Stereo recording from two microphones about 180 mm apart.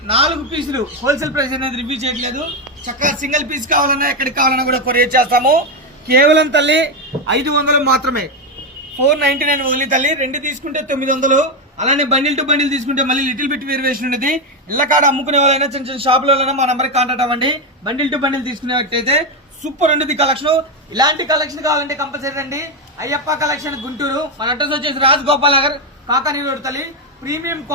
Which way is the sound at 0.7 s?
15° right (ahead or behind).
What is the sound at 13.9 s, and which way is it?
A man's voice, 55° right (ahead or behind).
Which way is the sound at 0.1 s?
35° right (ahead or behind).